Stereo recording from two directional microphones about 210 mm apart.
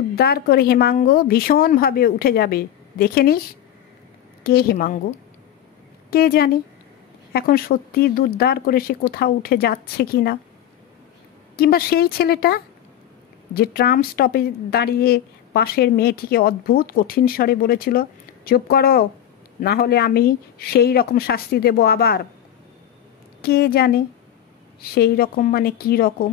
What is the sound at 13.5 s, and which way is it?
Speech, 45° left (ahead or behind).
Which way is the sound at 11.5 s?
45° left (ahead or behind).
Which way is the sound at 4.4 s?
45° left (ahead or behind).